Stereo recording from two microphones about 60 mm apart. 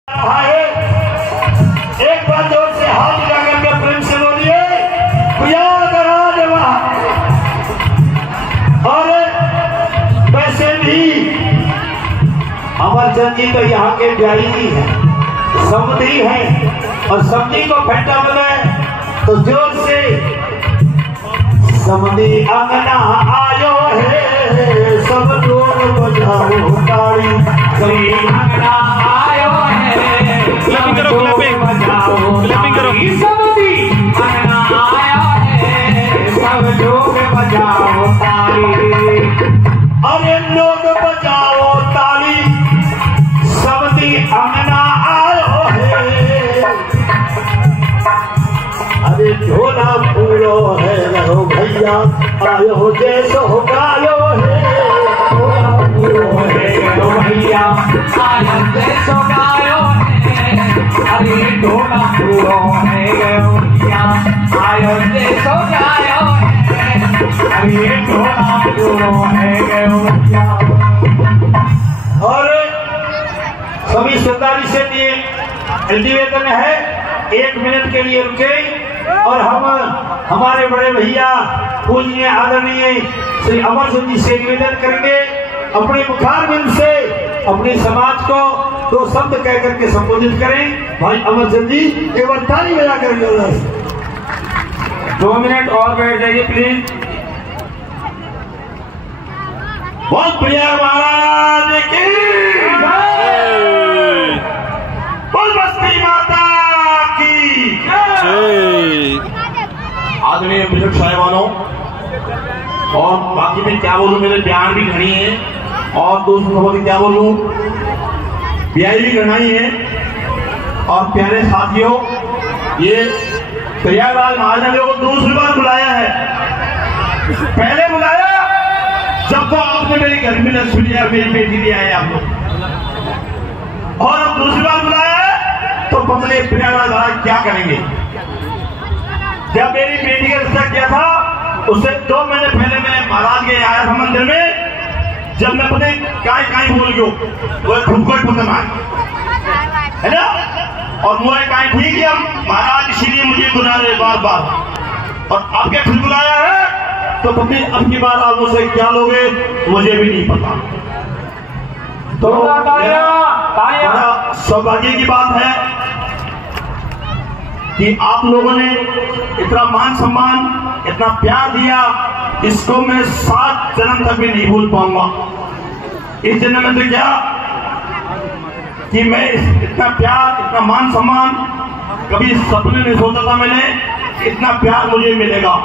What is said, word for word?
एक बार जोर से हाथ मिला करके प्रेम से बोलिए प्रयागराज वाह। और वैसे भी अमरचंद जी तो यहाँ के ब्याही जी है, समुद्री है, और समुद्री को फेंटा बोले तो जोर से समुद्री अंगना आयो है, सब लोग बजाओ ताली। समुद्री अंगना आयो है, क्लैपिंग करो, क्लैपिंग क्लैपिंग करो। समुद्री अंगना आया है, सब लोग बजाओ ताली। अरे लोग बजाओ ताली, समुद्री अंगना आयो है। अरे झोला पूरो है रहो भैया, आयो जैसो गायो है। झोला पूरो है रहो भैया, आयो जैसो गायो है। अरे झोला पूरो है रहो भैया, आयो जैसो गायो है। अरे झोला पूरो है रहो भैया। और सभी श्रोताजी से निवेदन है एक मिनट के लिए रुके और हम हमारे बड़े भैया पूजनीय आदरणीय श्री अमरचंद जी से निवेदन करेंगे अपने मुखारबिंद से अपने समाज को दो शब्द कह करके संबोधित करें। भाई अमरचंद जी एक बार ताली बजा करके दो मिनट और बैठ जाइए प्लीज। बहुत बढ़िया महाराज की बस्ती माता की आदरणीय बुजुर्ग साहिबानों, और बाकी मैं क्या बोलूं, मेरे बयान भी घनी है और दोस्तों को क्या बोलूं, ब्याही भी घनाई है। और प्यारे साथियों, ये प्रयागराज महाराज को दूसरी बार बुलाया है। पहले बुलाया जब तो आपने मेरी घर में न सुनिया, मेरी बेटी ले आए आप लोग, और अब दूसरी बार बुलाया तो पतले प्रयागराज महाराज क्या करेंगे। जब मेरी बेटी का रिश्ता किया था उससे दो महीने पहले मैं महाराज के आया था मंदिर में। जब मैं पता काय काय बोल गयो वो खुद को पता है ना, और मुझे काय ठीक है महाराज इसीलिए मुझे बुला रहे बार बार, और आपके खुद बुलाया है तो पत्नी अब की बार आप मुझसे क्या लोगे मुझे भी नहीं पता। तो सौभाग्य की बात है कि आप लोगों ने इतना मान सम्मान, इतना प्यार दिया, इसको मैं सात जन्म तक भी नहीं भूल पाऊंगा। इस जन्म में तो क्या कि मैं इतना प्यार, इतना मान सम्मान कभी सपने नहीं सोचा था मैंने, इतना प्यार मुझे मिलेगा।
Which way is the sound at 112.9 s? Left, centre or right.
Left.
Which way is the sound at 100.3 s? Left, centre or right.
Left.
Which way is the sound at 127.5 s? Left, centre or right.
Centre.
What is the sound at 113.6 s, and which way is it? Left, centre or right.
A man's voice, left.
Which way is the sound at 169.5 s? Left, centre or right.
Left.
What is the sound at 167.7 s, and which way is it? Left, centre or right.
A man's voice, left.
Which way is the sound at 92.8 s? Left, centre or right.
Left.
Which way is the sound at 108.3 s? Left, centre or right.
Right.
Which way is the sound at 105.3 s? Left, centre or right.
Left.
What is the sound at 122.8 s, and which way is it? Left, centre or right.
A man's voice, left.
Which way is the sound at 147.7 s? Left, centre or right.
Centre.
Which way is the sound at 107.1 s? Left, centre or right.
Left.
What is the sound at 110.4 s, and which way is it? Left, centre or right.
A man's voice, left.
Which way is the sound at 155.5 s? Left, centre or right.
Left.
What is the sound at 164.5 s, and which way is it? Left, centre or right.
A man's voice, left.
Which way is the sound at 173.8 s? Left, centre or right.
Left.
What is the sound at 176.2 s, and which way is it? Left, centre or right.
A man's voice, left.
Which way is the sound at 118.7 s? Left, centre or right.
Left.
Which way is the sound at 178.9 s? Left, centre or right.
Left.